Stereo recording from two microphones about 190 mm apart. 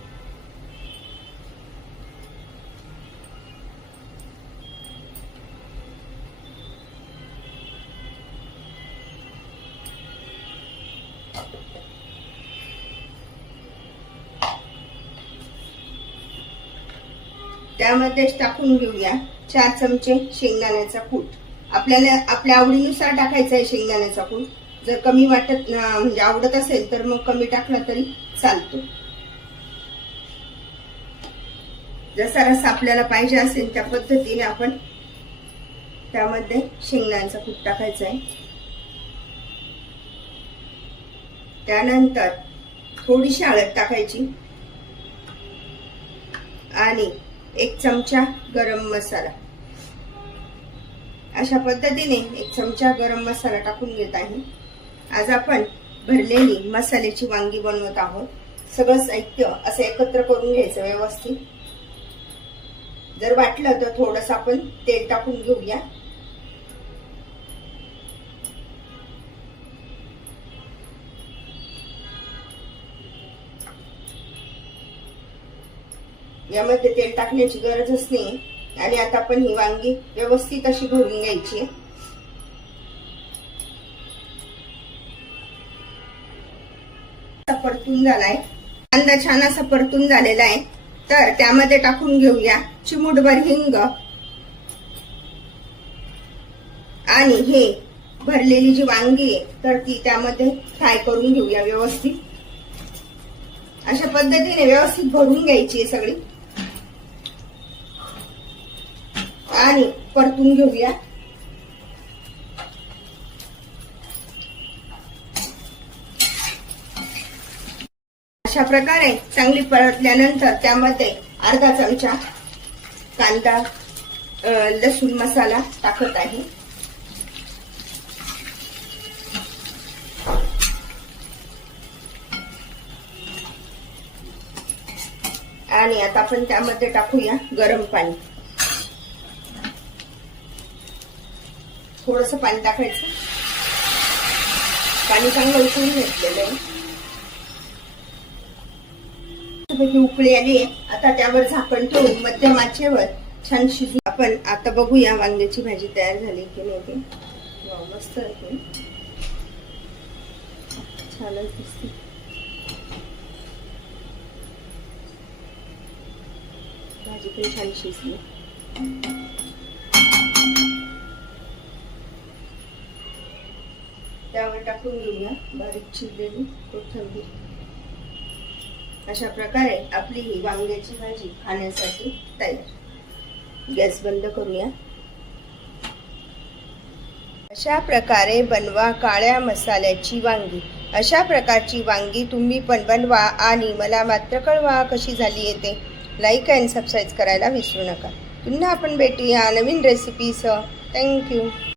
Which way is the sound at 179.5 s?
60° right (ahead or behind).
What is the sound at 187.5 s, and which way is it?
A woman's voice, centre (ahead or behind).